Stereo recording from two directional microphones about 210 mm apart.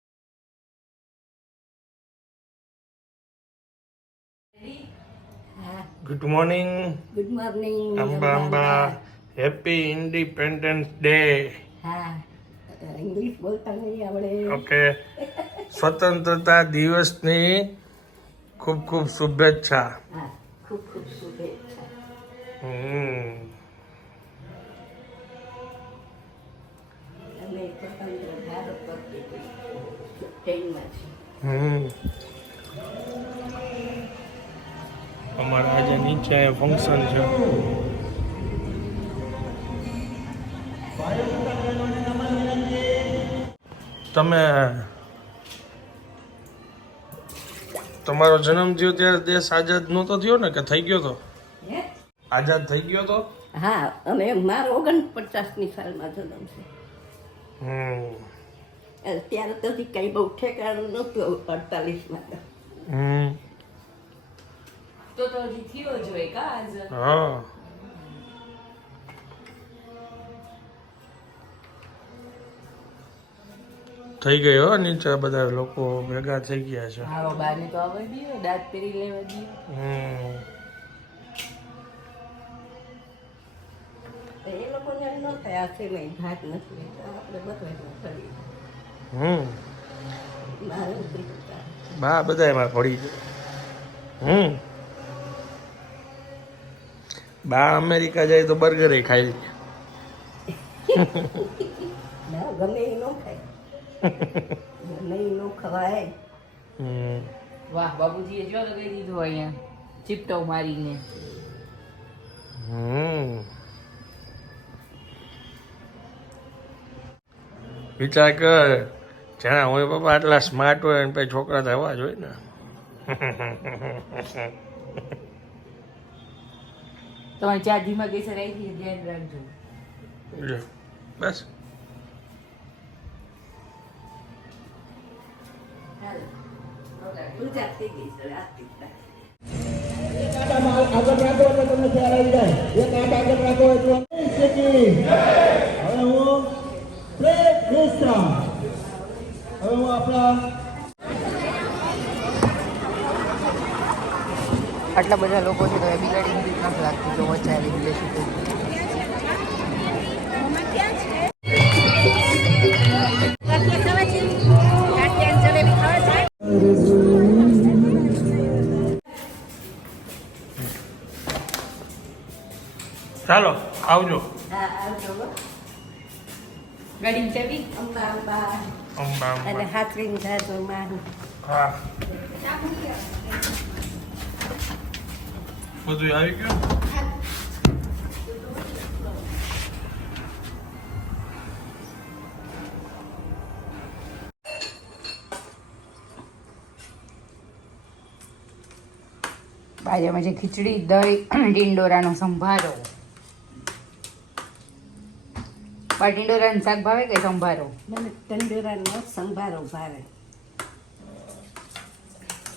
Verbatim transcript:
Good morning. Good morning. Amba Amba. Happy independence day. હા, English બોલતા નહીં આવડે. ઓકે. સ્વતંત્રતા દિવસની ખૂબ ખૂબ શુભેચ્છા. હા, ખૂબ ખૂબ શુભેચ્છા. હમ અમે સ્વતંત્ર ભારત પરથી હમ અમારે આજે નીચે ફંક્શન છે. તમે તમારો જન્મ થયો ત્યારે દેશ આઝાદ નહોતો થયો ને, કે થઈ ગયો તો? આઝાદ થઈ ગયો તો? હા, અને મારો ઓગણપચાસ ની સાલમાં જન્મ છે. હમ ત્યારે તો કઈ બહુ ઠેકાણું નહોતું. અડતાલીસ માં હમ તો તો હજી થયો જ હોય કા આઝાદ? હા. થઈ ગયો નીચે બધા લોકો ભેગા થઈ ગયા છે. હા, બારી તો આવવા દીયો, દાંત પેરી લેવા દીયો. હમ એ લોકોને એમ ન થાય છે નહીં, ભાત નથી આપણે બધા પડી. હમ બા બધા એમાં પડી જાય. હમ બા અમેરિકા જાય તો બર્ગર ખાઈ લે. ગમે એ ન ખાય, ગમે એ ન ખવાય. વાહ, બાબુજીએ જો લગાવી દીધું અહીંયા ચીપટો મારીને. હમ વિચાર કર, જ્યાં હોય બાપા આટલા સ્માર્ટ હોય ને પછી છોકરા થવા જોઈએ ને. તમારી ચાર્જિંગમાં ગઈ છે, રહી ધ્યાન રાખજો. બસ આગળ રાખો એટલે તમને ખ્યાલ આવી જાય. એક હાથ આગળ રાખો એટલે હવે હું હવે હું આપણા આટલા બધા લોકો છે તો એ બિગાડી નથી લાગતું. જો વચ્ચે આવી ગયું છે ચાલો આવજો. હા, આવજો. ગાડી ચાવી અંબા અંબા અંબા અને હાથરીને જાજો મારું. હા, બધું આવી ગયું. બાજુમાં છે ખીચડી, દહીં, ટીંડોરાનો સંભારો. બા ટીંડોરાનું શાક ભાવે કે સંભારો? મને ટીંડોરાનો સંભારો ભાવે.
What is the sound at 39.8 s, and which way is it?
Music, centre (ahead or behind).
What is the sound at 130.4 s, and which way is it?
A man's voice, centre (ahead or behind).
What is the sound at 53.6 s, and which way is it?
Speech, centre (ahead or behind).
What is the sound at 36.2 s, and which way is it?
Speech, 30° right (ahead or behind).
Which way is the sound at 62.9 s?
15° left (ahead or behind).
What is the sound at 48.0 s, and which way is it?
A man's voice, 15° left (ahead or behind).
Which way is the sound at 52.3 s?
15° right (ahead or behind).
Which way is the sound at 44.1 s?
5° right (ahead or behind).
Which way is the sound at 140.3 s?
Centre (ahead or behind).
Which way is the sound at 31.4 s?
15° left (ahead or behind).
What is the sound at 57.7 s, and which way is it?
Speech, 10° left (ahead or behind).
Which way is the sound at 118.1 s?
5° left (ahead or behind).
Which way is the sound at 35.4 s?
30° right (ahead or behind).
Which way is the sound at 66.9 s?
20° left (ahead or behind).